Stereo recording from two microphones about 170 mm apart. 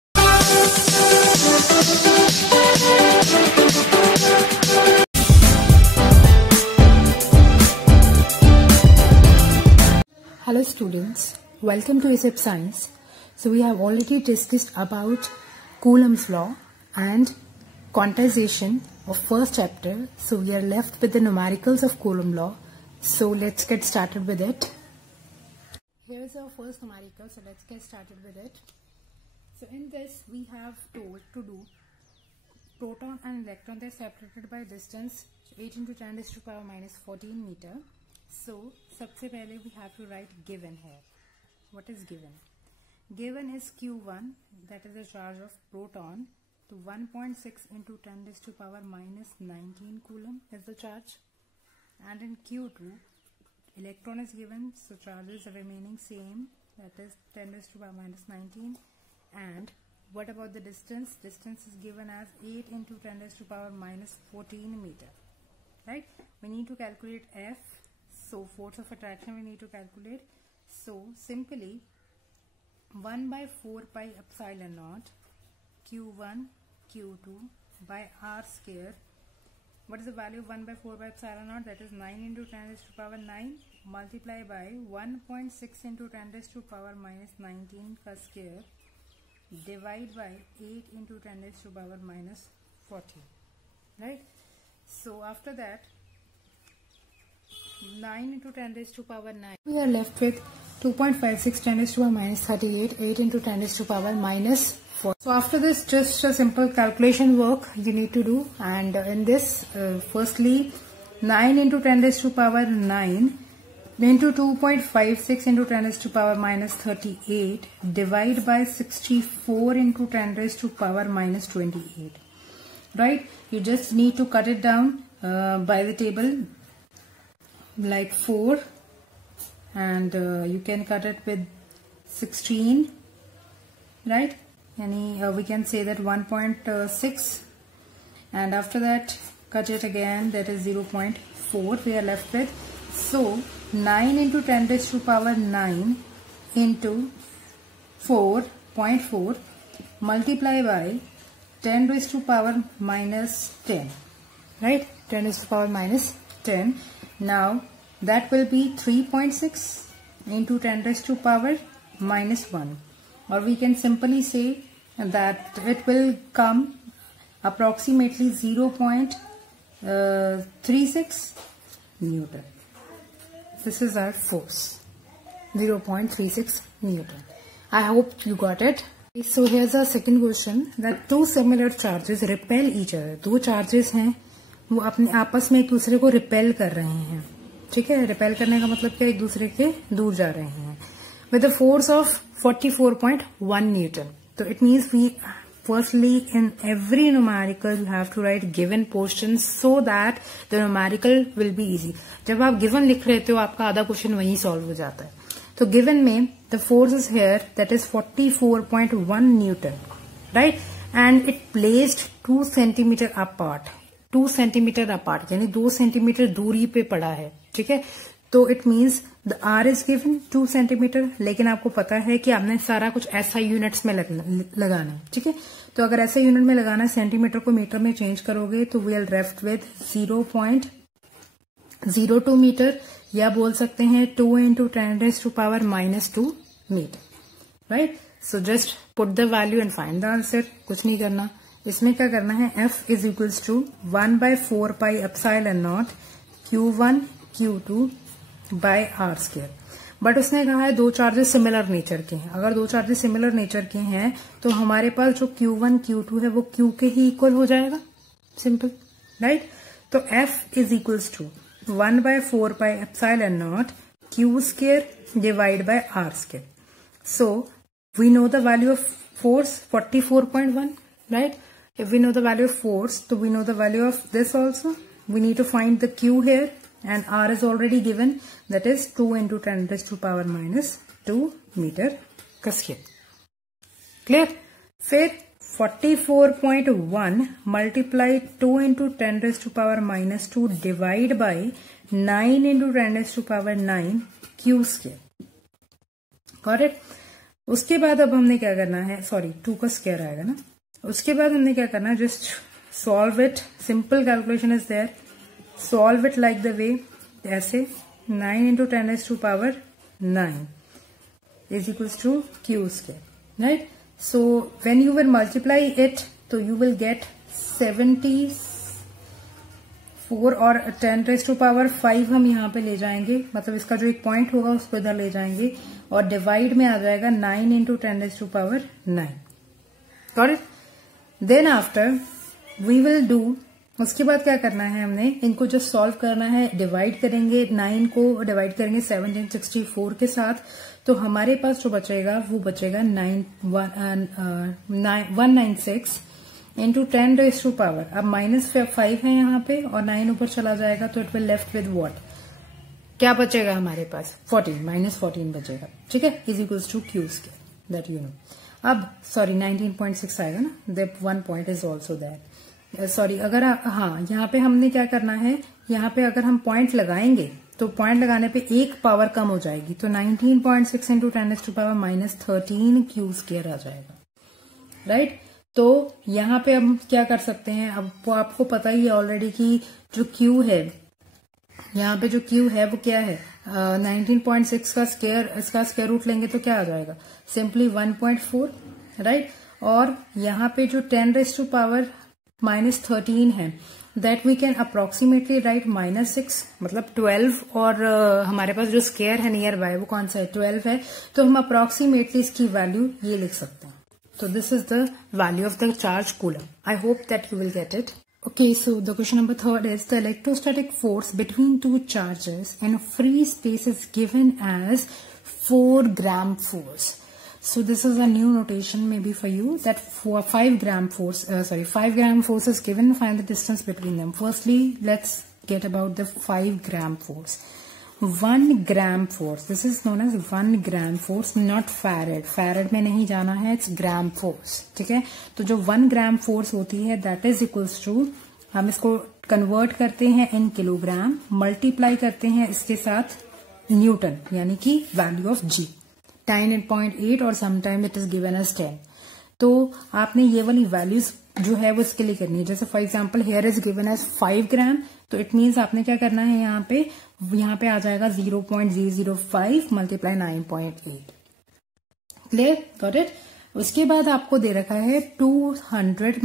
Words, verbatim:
Hello students, welcome to A S E P Science. So we have already discussed about Coulomb's law and quantization of first chapter. So we are left with the numericals of Coulomb law. So let's get started with it. Here is our first numerical, so let's get started with it. So in this we have told to do proton and electron. They're separated by distance eight into ten raised to the power minus fourteen meter. So सबसे पहले we have to write given here. What is given? Given is Q one, that is the charge of proton, to one point six into ten raised to the power minus nineteen coulomb is the charge, and in Q two electron is given, so charges are remaining same, that is ten raised to the power minus nineteen. And what about the distance? Distance is given as eight into ten raised to the power minus fourteen meter, right? We need to calculate F. So force of attraction we need to calculate. So simply one by four pi epsilon naught Q one Q two by R square. What is the value of one by four pi epsilon naught? That is nine into ten raised to the power nine multiply by one point six into ten raised to the power minus nineteen ka square divide by eight into ten raised to the power minus fourteen, right? So after that nine into ten raised to the power nine, we are left with two point five six ten raised to the power minus thirty-eight, eight into ten raised to the power minus four. So after this, just a simple calculation work you need to do, and in this uh, firstly nine into ten raised to the power nine into two point five six into ten raised to the power minus thirty-eight divide by sixty-four into ten raised to the power minus twenty-eight, right? You just need to cut it down uh, by the table like four, and uh, you can cut it with sixteen, right? Any uh, we can say that one point six, and after that cut it again, that is zero point four we are left with. So nine into ten raised to the power nine into four point four multiply by ten raised to the power minus ten, right? ten raised to the power minus ten. Now that will be three point six into ten raised to the power minus one, or we can simply say that it will come approximately zero point three six Newton. This is our force, zero point three six Newton. I hope you got it. So here's our second question, that two similar charges repel each other. दो charges हैं वो अपने आपस में एक दूसरे को repel कर रहे हैं, ठीक है? रिपेल करने का मतलब क्या? एक दूसरे के दूर जा रहे हैं with a force of forty-four point one Newton. So it means we firstly in every numerical you have to write given portions so that the numerical will be easy. जब आप given लिख लेते हो आपका आधा क्वेश्चन वहीं solve हो जाता है. तो given में the force is here, that is forty-four point one Newton, right? And it placed two centimeter apart. Two centimetre apart, यानी दो सेंटीमीटर दूरी पे पड़ा है, ठीक है? तो it means the are is given two centimetre, लेकिन आपको पता है कि आपने सारा कुछ ऐसा यूनिट्स में लगाना है, ठीक है? तो अगर ऐसे यूनिट में लगाना है, सेंटीमीटर को मीटर में चेंज करोगे तो we are left with zero point zero to metre, या बोल सकते हैं two into ten raise to power minus two metre. Right. So just put the value and find the answer, कुछ नहीं करना। इसमें क्या करना है, F is equals to one by four pi epsilon not Q one Q to bye are square. But उसने कहा है दो चार्जेस सिमिलर नेचर के हैं। अगर दो चार्जेस सिमिलर नेचर के हैं तो हमारे पास जो क्यू वन क्यू टू है वो क्यू के ही इक्वल हो जाएगा, सिंपल, राइट। तो F is equals to one by four pi epsilon not Q square divide by are square. So we know the value of force forty four point one, right. If we know the value of force, so we know the value of this also. We need to find the Q here, and R is already given, that is two into ten raised to power minus two meter का square. Clear? फिर forty-four point one multiply two into ten raised to power minus two divide by nine into ten raised to power nine Q square. Got it? उसके बाद अब हमने क्या करना है, sorry to का स्क्वायर आएगा ना। उसके बाद हमने क्या करना है, just solve it, simple calculation is there, solve it like the way ऐसे nine into ten S to power nine is equals to Q square, right. So when you will multiply it तो you will get seventy four और ten raise to power five हम यहाँ पे ले जाएंगे, मतलब इसका जो एक पॉइंट होगा उसको इधर ले जाएंगे और डिवाइड में आ जाएगा nine into ten raise to power nine. Got it? Then after we will do, उसके बाद क्या करना है, हमने इनको जस्ट सॉल्व करना है, डिवाइड करेंगे, नाइन को डिवाइड करेंगे सेवन सिक्सटी फोर के साथ, तो हमारे पास जो बचेगा वो बचेगा nine one nine six into ten raise to power, अब माइनस फाइव है यहाँ पे और नाइन ऊपर चला जाएगा तो it will left with what, क्या बचेगा हमारे पास, फोर्टीन, माइनस फोर्टीन बचेगा, ठीक है, is equals to Q square, that you know. अब सॉरी नाइनटीन पॉइंट सिक्स आएगा ना, that one point is also that, sorry अगर हाँ यहाँ पे हमने क्या करना है, यहाँ पे अगर हम पॉइंट लगाएंगे तो पॉइंट लगाने पे एक पावर कम हो जाएगी, तो nineteen point six into ten to power minus thirteen Q square आ जाएगा, राइट right? तो यहाँ पे हम क्या कर सकते हैं, अब आपको पता ही है ऑलरेडी कि जो Q है, यहाँ पे जो Q है वो क्या है, नाइनटीन पॉइंट सिक्स का स्क्वायर, इसका स्क्वायर रूट लेंगे तो क्या आ जाएगा, simply one point four, right. और यहाँ पे जो ten raise to power minus thirteen है, that we can approximately right minus six, मतलब ट्वेल्व, और uh, हमारे पास जो स्क्वायर है नियर बाय वो कौन सा है, ट्वेल्व है, तो हम अप्रोक्सीमेटली इसकी वैल्यू ये लिख सकते हैं। So this is the value of the charge coulomb. I hope that you will get it. Okay, so the question number third is the electrostatic force between two charges in a free space is given as four gram force. So this is a new notation maybe for you, that for five gram force, uh, sorry, five gram force is given. Find the distance between them. Firstly, let's get about the five gram force. One gram force, this is known as one gram force, not farad. Farad में नहीं जाना है, it's gram force, ठीक है। तो जो one gram force होती है that is equals to, हम इसको convert करते हैं in kilogram, multiply करते हैं इसके साथ न्यूटन, यानी कि value of G, ten point eight और sometime it is given as ten. तो आपने ये वाली values जो है वो इसके लिए करनी है, जैसे for example here is given as five gram, तो इट मीन्स आपने क्या करना है, यहाँ पे यहाँ पे आ जाएगा zero point zero zero five multiply nine point eight, clear, got it. उसके बाद आपको दे रखा है टू हंड्रेड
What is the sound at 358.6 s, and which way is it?
A woman's voice, 20° right (ahead or behind).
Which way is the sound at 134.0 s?
35° right (ahead or behind).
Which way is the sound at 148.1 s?
30° right (ahead or behind).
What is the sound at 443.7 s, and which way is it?
A woman's voice, 30° right (ahead or behind).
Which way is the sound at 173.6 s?
25° right (ahead or behind).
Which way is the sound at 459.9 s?
15° right (ahead or behind).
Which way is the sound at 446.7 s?
30° right (ahead or behind).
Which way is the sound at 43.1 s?
15° right (ahead or behind).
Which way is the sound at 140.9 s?
30° right (ahead or behind).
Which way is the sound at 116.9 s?
25° right (ahead or behind).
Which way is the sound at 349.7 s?
25° right (ahead or behind).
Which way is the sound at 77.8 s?
15° right (ahead or behind).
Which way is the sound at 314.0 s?
25° right (ahead or behind).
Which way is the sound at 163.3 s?
30° right (ahead or behind).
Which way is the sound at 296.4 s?
15° right (ahead or behind).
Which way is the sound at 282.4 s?
10° right (ahead or behind).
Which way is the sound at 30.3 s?
20° right (ahead or behind).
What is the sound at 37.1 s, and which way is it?
A woman's voice, 25° right (ahead or behind).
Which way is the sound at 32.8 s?
25° right (ahead or behind).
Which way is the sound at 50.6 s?
10° right (ahead or behind).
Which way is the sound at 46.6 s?
15° right (ahead or behind).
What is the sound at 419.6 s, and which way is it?
Speech, 30° right (ahead or behind).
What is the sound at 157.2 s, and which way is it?
A woman's voice, 20° right (ahead or behind).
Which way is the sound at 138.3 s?
30° right (ahead or behind).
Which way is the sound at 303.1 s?
10° right (ahead or behind).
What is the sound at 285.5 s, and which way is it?
Speech, 10° right (ahead or behind).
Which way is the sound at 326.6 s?
20° right (ahead or behind).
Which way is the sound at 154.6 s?
15° right (ahead or behind).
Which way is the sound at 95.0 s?
20° right (ahead or behind).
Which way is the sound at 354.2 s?
20° right (ahead or behind).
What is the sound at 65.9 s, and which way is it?
A woman's voice, 15° right (ahead or behind).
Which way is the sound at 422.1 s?
20° right (ahead or behind).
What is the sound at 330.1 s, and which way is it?
A woman's voice, 15° right (ahead or behind).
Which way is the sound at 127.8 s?
30° right (ahead or behind).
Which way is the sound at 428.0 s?
25° right (ahead or behind).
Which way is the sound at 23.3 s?
20° right (ahead or behind).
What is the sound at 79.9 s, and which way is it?
A woman's voice, 15° right (ahead or behind).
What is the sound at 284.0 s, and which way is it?
A woman's voice, 10° right (ahead or behind).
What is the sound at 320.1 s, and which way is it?
A woman's voice, 20° right (ahead or behind).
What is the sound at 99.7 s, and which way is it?
A woman's voice, 25° right (ahead or behind).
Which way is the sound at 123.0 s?
35° right (ahead or behind).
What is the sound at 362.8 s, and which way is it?
A woman's voice, 25° right (ahead or behind).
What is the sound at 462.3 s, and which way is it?
Speech, 35° right (ahead or behind).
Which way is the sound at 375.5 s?
30° right (ahead or behind).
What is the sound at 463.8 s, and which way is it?
A woman's voice, 25° right (ahead or behind).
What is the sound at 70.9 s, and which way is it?
A woman's voice, 15° right (ahead or behind).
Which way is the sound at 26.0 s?
25° right (ahead or behind).